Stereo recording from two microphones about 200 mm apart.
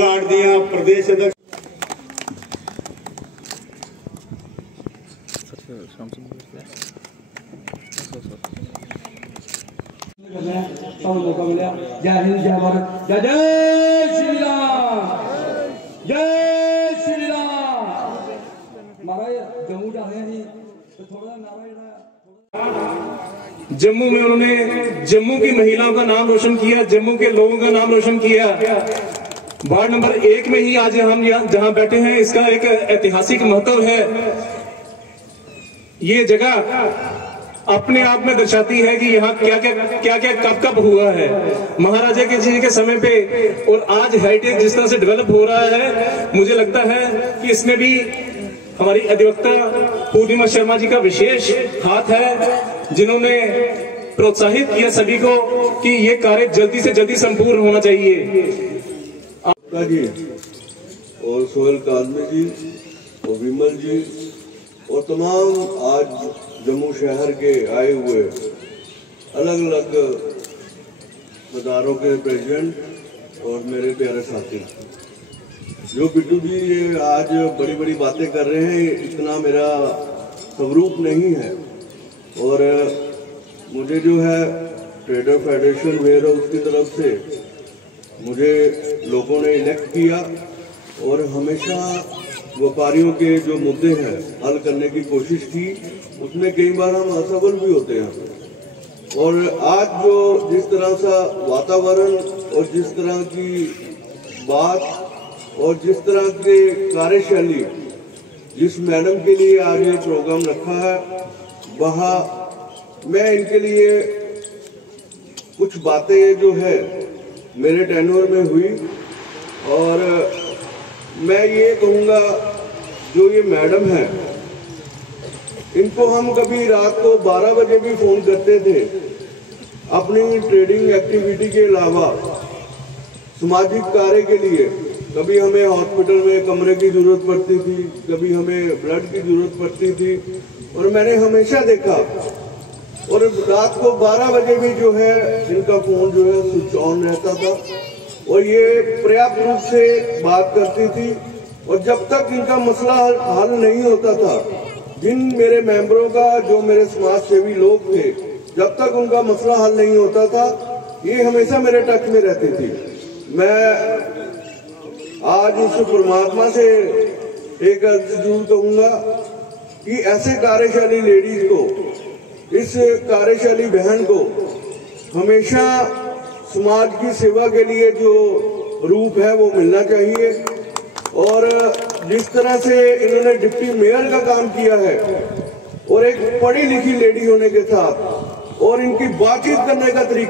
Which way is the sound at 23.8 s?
55° left (ahead or behind).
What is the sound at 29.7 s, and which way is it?
A man's voice, 55° left (ahead or behind).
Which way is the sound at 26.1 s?
55° left (ahead or behind).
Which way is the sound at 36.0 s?
50° left (ahead or behind).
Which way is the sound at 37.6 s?
50° left (ahead or behind).